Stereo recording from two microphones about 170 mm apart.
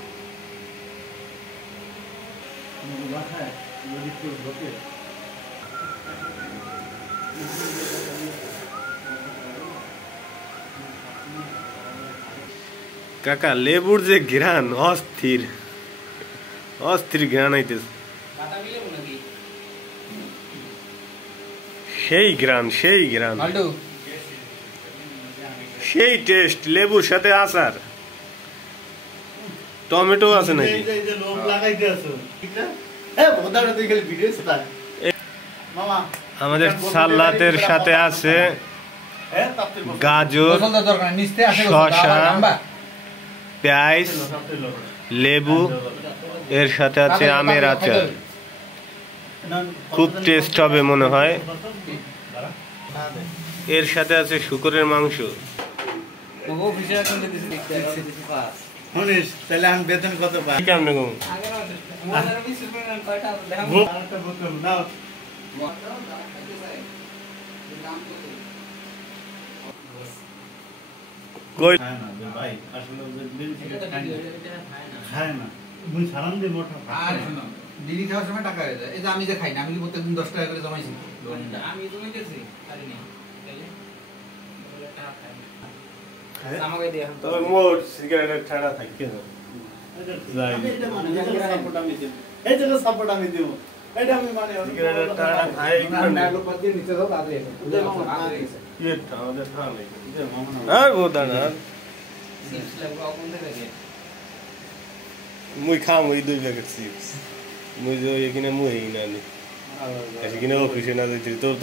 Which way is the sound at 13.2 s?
Centre (ahead or behind).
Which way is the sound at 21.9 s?
10° right (ahead or behind).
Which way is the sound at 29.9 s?
30° right (ahead or behind).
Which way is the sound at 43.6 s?
Centre (ahead or behind).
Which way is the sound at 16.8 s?
5° right (ahead or behind).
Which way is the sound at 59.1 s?
90° right.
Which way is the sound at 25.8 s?
15° right (ahead or behind).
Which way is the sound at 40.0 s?
Centre (ahead or behind).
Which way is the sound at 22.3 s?
10° right (ahead or behind).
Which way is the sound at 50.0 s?
5° right (ahead or behind).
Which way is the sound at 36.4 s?
Centre (ahead or behind).